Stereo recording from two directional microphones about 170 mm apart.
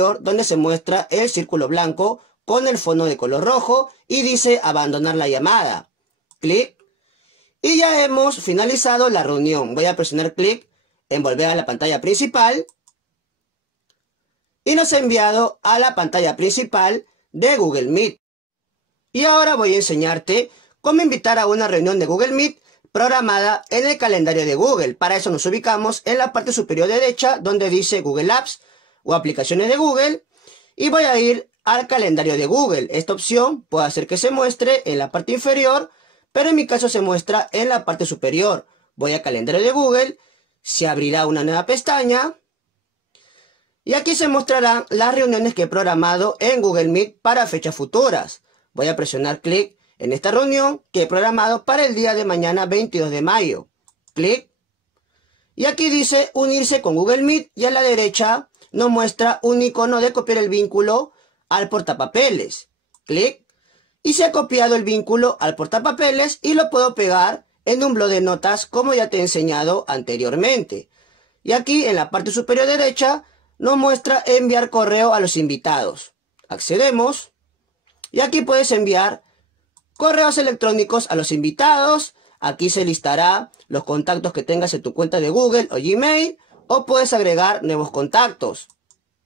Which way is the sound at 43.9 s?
30° left (ahead or behind).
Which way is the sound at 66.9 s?
30° left (ahead or behind).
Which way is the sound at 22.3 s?
25° left (ahead or behind).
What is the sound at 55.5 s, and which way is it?
Speech, 30° left (ahead or behind).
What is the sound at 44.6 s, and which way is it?
Speech, 30° left (ahead or behind).